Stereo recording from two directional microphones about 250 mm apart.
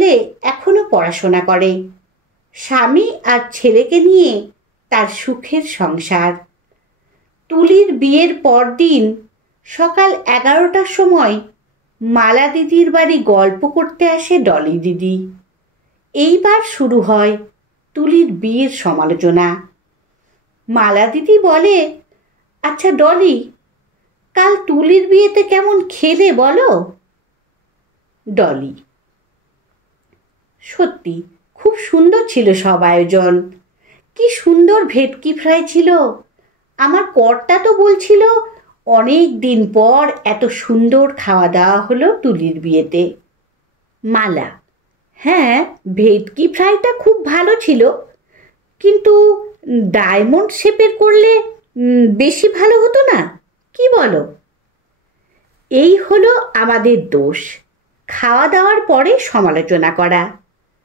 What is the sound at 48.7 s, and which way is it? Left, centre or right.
Speech, right.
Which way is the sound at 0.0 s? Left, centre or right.
Right.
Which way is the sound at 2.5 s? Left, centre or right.
Right.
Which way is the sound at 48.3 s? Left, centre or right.
Right.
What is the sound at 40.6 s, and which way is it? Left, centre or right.
Speech, right.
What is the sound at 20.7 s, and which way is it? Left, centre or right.
A woman's voice, right.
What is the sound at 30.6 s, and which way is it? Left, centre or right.
A woman's voice, right.